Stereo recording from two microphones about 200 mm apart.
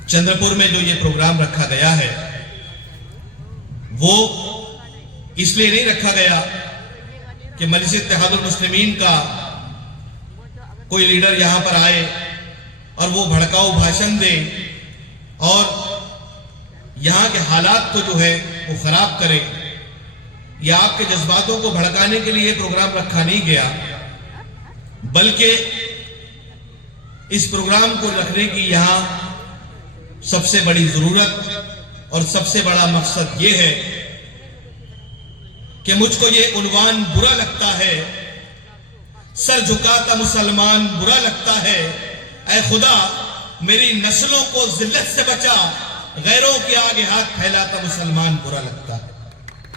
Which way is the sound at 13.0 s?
40° left (ahead or behind).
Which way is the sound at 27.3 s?
40° left (ahead or behind).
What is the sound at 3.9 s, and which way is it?
A man's voice, 40° left (ahead or behind).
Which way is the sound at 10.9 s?
40° left (ahead or behind).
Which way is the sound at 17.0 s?
40° left (ahead or behind).